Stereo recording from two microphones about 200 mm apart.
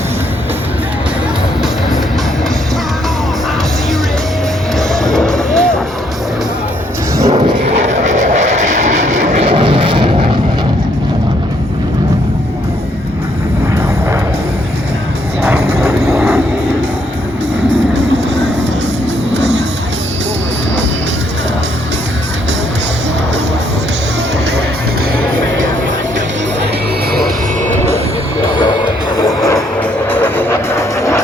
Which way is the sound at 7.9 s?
35° right (ahead or behind).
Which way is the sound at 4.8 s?
Centre (ahead or behind).